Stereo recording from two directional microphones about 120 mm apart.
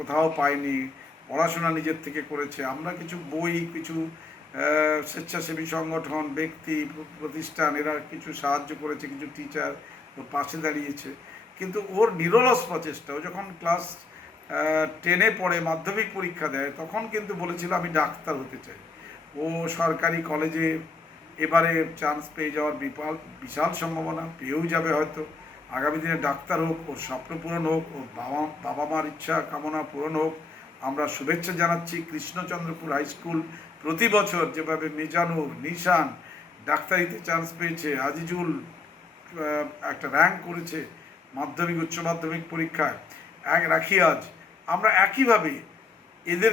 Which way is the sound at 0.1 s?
20° right (ahead or behind).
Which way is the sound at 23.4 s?
15° right (ahead or behind).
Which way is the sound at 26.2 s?
15° right (ahead or behind).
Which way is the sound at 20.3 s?
15° right (ahead or behind).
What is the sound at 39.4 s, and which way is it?
A man's voice, 15° right (ahead or behind).